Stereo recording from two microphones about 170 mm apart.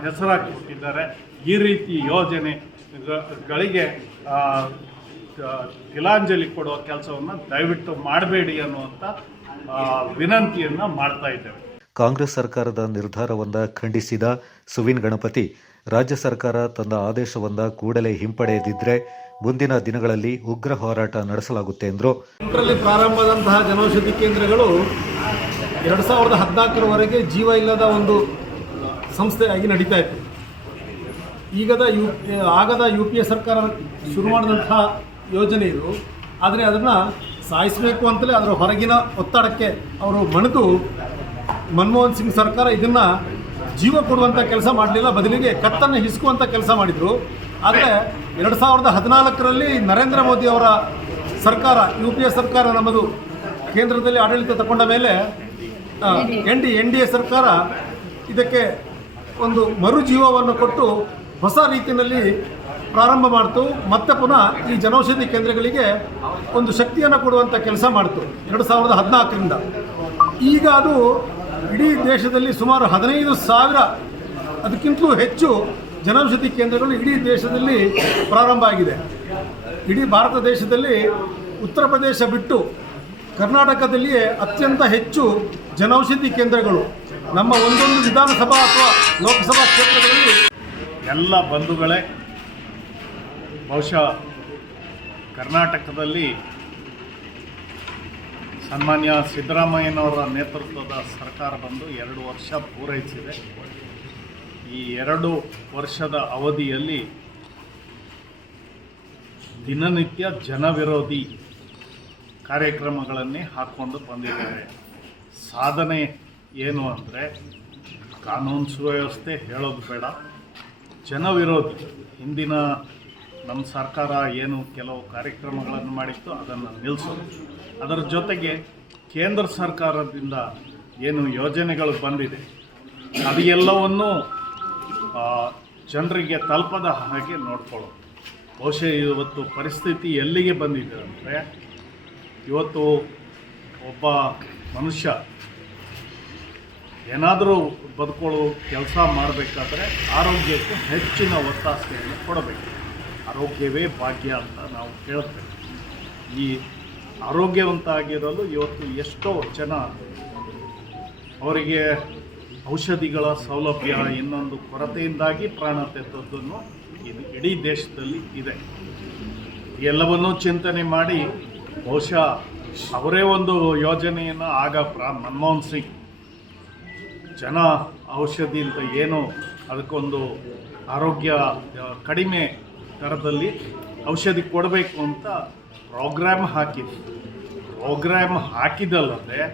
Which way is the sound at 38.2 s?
35° right (ahead or behind).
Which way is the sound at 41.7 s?
25° right (ahead or behind).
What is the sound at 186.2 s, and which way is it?
A man's voice, 25° right (ahead or behind).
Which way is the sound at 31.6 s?
30° right (ahead or behind).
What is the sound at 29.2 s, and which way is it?
Speech, 30° right (ahead or behind).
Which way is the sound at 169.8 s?
30° right (ahead or behind).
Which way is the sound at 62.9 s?
25° right (ahead or behind).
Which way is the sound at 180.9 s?
25° right (ahead or behind).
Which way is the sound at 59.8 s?
25° right (ahead or behind).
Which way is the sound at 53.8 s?
30° right (ahead or behind).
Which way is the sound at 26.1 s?
30° right (ahead or behind).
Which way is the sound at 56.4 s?
25° right (ahead or behind).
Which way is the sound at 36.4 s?
40° right (ahead or behind).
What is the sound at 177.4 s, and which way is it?
A man's voice, 25° right (ahead or behind).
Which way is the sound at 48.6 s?
25° right (ahead or behind).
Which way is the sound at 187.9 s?
25° right (ahead or behind).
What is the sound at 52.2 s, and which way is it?
A man's voice, 25° right (ahead or behind).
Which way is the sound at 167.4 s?
30° right (ahead or behind).